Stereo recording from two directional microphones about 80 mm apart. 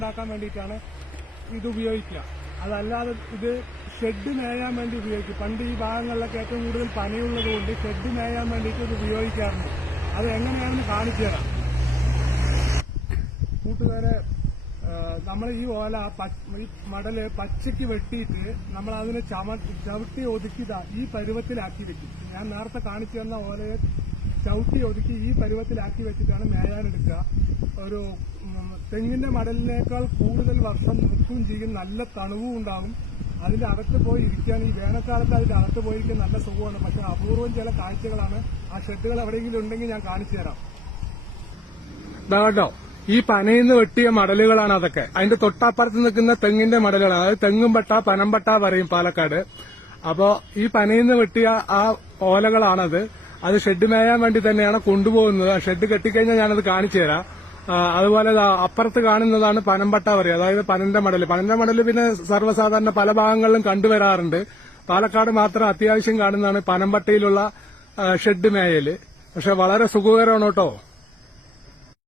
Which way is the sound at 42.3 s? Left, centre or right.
Left.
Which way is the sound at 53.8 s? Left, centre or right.
Left.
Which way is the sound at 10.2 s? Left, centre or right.
Right.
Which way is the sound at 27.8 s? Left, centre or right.
Right.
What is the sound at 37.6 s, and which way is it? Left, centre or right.
Speech, right.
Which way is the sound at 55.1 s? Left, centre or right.
Left.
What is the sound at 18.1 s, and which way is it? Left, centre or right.
Speech, right.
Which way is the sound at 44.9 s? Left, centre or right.
Left.